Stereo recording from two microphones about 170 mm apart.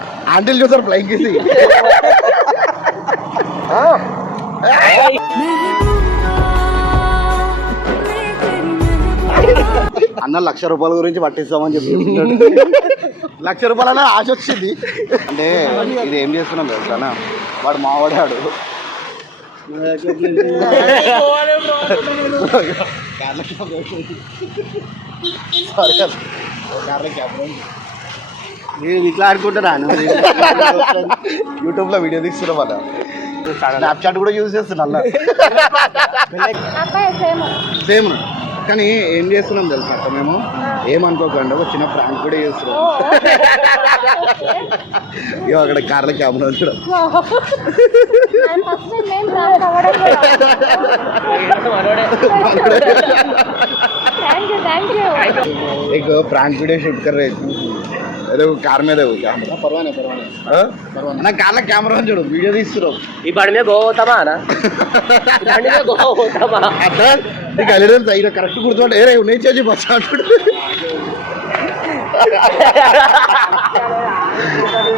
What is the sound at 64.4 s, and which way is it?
Speech, 90° left.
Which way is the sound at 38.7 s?
65° left (ahead or behind).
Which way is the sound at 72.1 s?
60° left (ahead or behind).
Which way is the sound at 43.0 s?
75° left (ahead or behind).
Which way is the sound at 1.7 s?
90° left.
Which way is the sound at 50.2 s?
85° left.